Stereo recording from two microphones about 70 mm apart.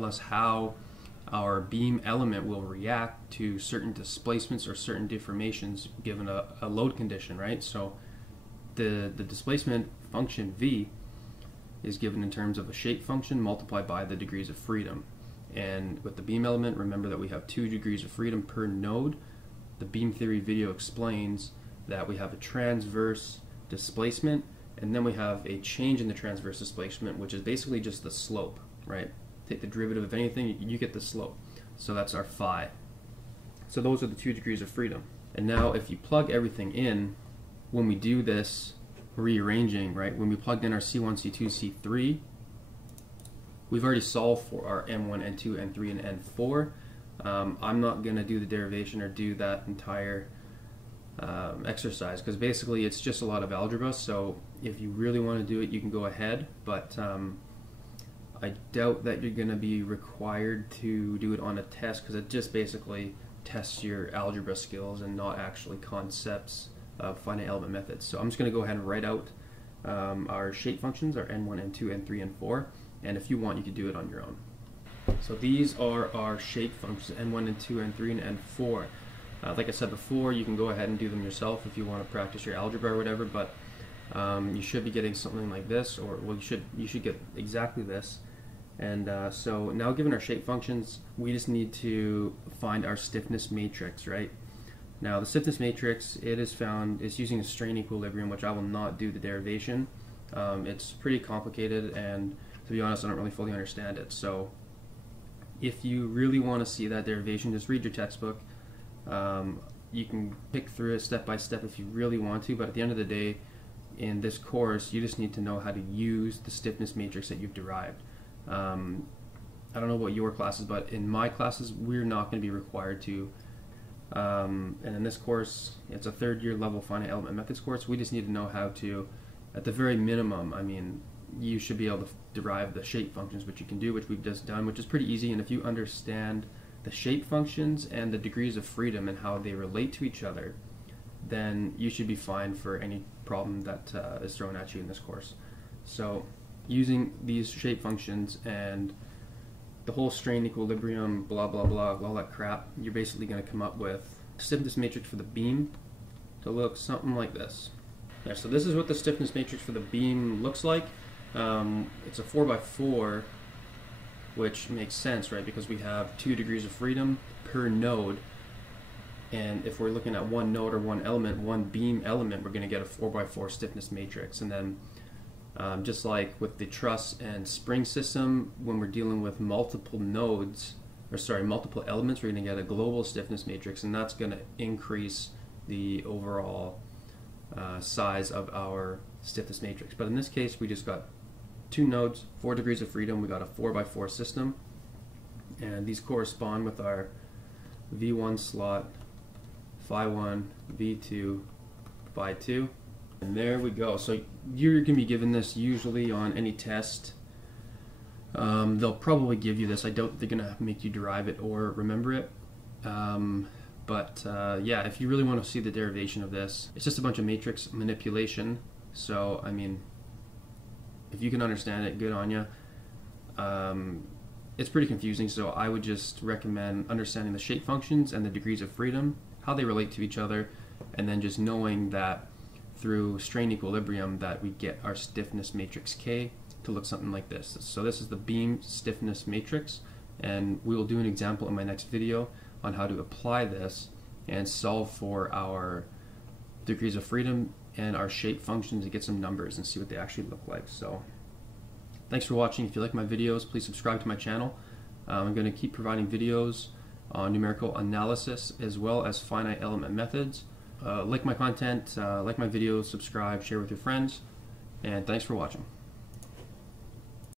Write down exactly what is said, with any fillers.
us how our beam element will react to certain displacements or certain deformations given a, a load condition, right? So the, the displacement function V is given in terms of a shape function multiplied by the degrees of freedom. And with the beam element, remember that we have two degrees of freedom per node. The beam theory video explains that we have a transverse displacement, and then we have a change in the transverse displacement, which is basically just the slope, right? Take the derivative of anything, you get the slope. So that's our phi. So those are the two degrees of freedom. And now if you plug everything in, when we do this rearranging, right, when we plugged in our C one, C two, C three, we've already solved for our N one, N two, N three, and N four. Um, I'm not going to do the derivation or do that entire um, exercise, because basically it's just a lot of algebra. So if you really want to do it, you can go ahead, but um, I doubt that you're going to be required to do it on a test, because it just basically tests your algebra skills and not actually concepts of finite element methods. So I'm just going to go ahead and write out um, our shape functions, our N one, N two, N three, N four, and if you want, you can do it on your own. So these are our shape functions, N one, N two, N three, and N four. Uh, like I said before, you can go ahead and do them yourself if you want to practice your algebra or whatever, but um, you should be getting something like this, or well, you should you should get exactly this. And uh, so now, given our shape functions, we just need to find our stiffness matrix, right? Now the stiffness matrix, it is found, it's using a strain equilibrium, which I will not do the derivation. Um, it's pretty complicated, and to be honest, I don't really fully understand it. So if you really want to see that derivation, just read your textbook. Um, you can pick through it step by step if you really want to, but at the end of the day, in this course, you just need to know how to use the stiffness matrix that you've derived. Um, I don't know about your classes, but in my classes, we're not going to be required to. Um, and in this course, it's a third year level finite element methods course. We just need to know how to, at the very minimum, I mean, you should be able to derive the shape functions, which you can do, which we've just done, which is pretty easy. And if you understand the shape functions and the degrees of freedom and how they relate to each other, then you should be fine for any problem that uh, is thrown at you in this course. So using these shape functions and the whole strain equilibrium, blah, blah, blah, all that crap, you're basically going to come up with a stiffness matrix for the beam to look something like this. Yeah, so this is what the stiffness matrix for the beam looks like. Um, it's a four by four, which makes sense, right? Because we have two degrees of freedom per node. And if we're looking at one node or one element, one beam element, we're going to get a four by four stiffness matrix. And then um, just like with the truss and spring system, when we're dealing with multiple nodes, or sorry, multiple elements, we're going to get a global stiffness matrix, and that's going to increase the overall uh, size of our stiffness matrix. But in this case, we just got two nodes, four degrees of freedom, we got a four by four system, and these correspond with our V one slot, phi one, V two, phi two, and there we go. So you're going to be given this usually on any test. Um, they'll probably give you this. I doubt they're going to make you derive it or remember it. Um, but uh, yeah, if you really want to see the derivation of this, it's just a bunch of matrix manipulation. So I mean, if you can understand it, good on you. Um, it's pretty confusing, so I would just recommend understanding the shape functions and the degrees of freedom, how they relate to each other, and then just knowing that through strain equilibrium that we get our stiffness matrix K to look something like this. So this is the beam stiffness matrix, and we will do an example in my next video on how to apply this and solve for our degrees of freedom and our shape functions to get some numbers and see what they actually look like. So thanks for watching. If you like my videos, please subscribe to my channel. Um, I'm going to keep providing videos on numerical analysis as well as finite element methods. Uh, like my content, uh, like my videos, subscribe, share with your friends, and thanks for watching.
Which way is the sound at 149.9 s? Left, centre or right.
Centre.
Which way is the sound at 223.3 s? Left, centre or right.
Centre.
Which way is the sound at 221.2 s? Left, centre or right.
Centre.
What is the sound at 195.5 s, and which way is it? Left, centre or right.
Speech, centre.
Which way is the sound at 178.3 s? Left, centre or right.
Centre.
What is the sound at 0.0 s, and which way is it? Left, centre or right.
Speech, centre.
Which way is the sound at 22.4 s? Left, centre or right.
Centre.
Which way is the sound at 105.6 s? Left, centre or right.
Centre.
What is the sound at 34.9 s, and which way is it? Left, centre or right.
Speech, centre.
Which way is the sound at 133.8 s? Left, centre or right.
Centre.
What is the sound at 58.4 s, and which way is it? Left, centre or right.
Speech, centre.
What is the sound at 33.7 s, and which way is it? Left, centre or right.
Speech, left.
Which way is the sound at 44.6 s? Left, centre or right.
Centre.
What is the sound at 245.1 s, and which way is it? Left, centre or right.
Speech, centre.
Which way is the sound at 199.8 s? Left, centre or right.
Centre.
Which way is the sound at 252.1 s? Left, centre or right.
Centre.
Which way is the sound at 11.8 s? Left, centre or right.
Centre.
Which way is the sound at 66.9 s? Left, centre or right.
Centre.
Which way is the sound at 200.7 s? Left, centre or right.
Centre.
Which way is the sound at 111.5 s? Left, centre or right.
Centre.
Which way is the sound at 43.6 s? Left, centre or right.
Centre.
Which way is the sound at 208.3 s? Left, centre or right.
Centre.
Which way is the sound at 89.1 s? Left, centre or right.
Left.